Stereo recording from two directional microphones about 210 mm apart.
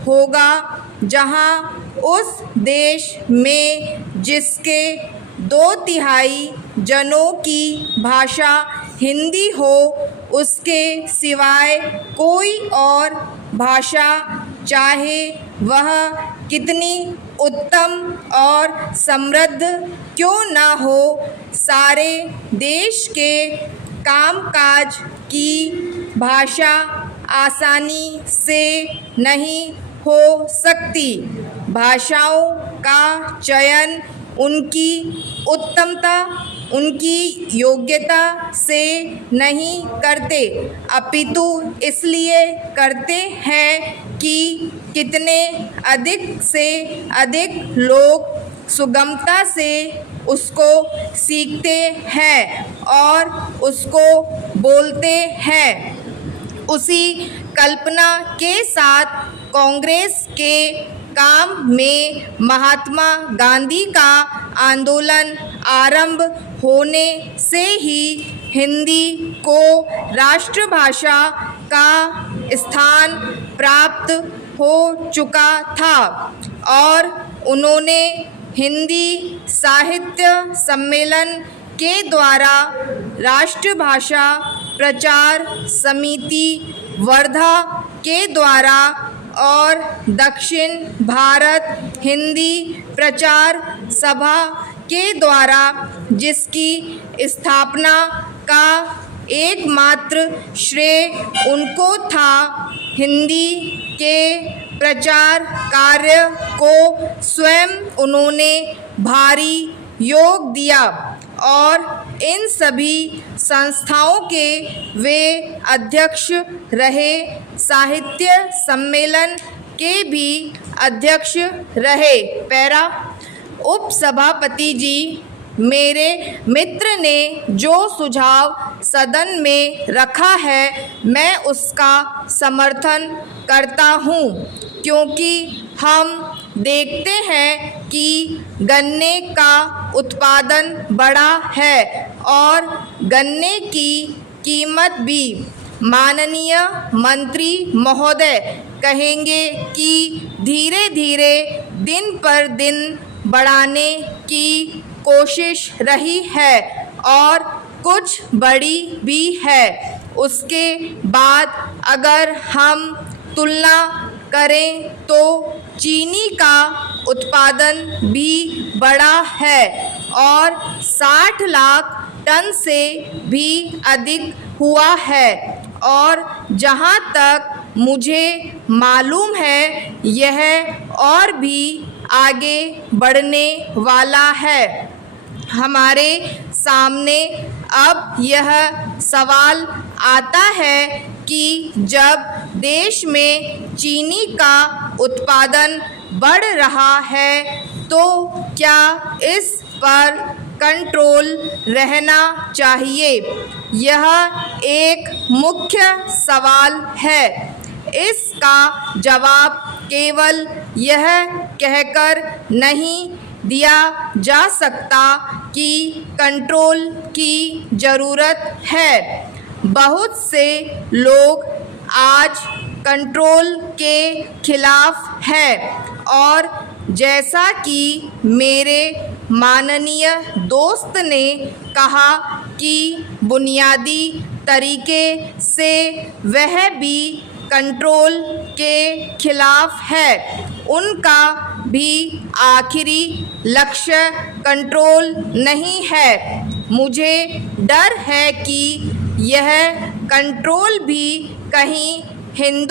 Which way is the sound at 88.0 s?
40° right (ahead or behind).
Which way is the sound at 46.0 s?
40° right (ahead or behind).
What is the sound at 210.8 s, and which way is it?
Speech, 40° right (ahead or behind).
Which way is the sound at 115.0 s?
40° right (ahead or behind).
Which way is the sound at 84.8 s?
40° right (ahead or behind).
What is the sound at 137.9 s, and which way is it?
A woman's voice, 40° right (ahead or behind).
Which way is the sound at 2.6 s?
40° right (ahead or behind).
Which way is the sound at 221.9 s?
45° right (ahead or behind).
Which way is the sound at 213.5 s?
40° right (ahead or behind).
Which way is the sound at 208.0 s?
45° right (ahead or behind).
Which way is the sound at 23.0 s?
35° right (ahead or behind).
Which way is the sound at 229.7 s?
45° right (ahead or behind).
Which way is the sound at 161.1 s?
40° right (ahead or behind).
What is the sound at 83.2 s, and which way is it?
A man's voice, 40° right (ahead or behind).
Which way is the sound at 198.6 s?
40° right (ahead or behind).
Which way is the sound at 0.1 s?
40° right (ahead or behind).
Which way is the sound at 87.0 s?
45° right (ahead or behind).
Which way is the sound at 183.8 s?
45° right (ahead or behind).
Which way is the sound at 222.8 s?
50° right (ahead or behind).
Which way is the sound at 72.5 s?
40° right (ahead or behind).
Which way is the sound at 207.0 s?
40° right (ahead or behind).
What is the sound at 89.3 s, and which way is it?
A man's voice, 45° right (ahead or behind).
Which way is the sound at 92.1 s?
40° right (ahead or behind).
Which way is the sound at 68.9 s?
40° right (ahead or behind).